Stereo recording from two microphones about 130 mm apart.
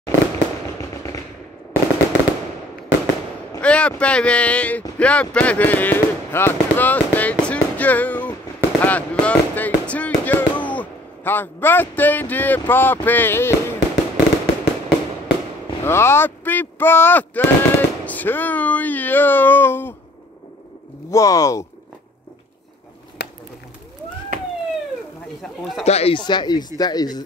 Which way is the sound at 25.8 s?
55° left (ahead or behind).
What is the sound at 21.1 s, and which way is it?
Speech, 25° left (ahead or behind).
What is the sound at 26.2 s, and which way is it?
Speech, 35° left (ahead or behind).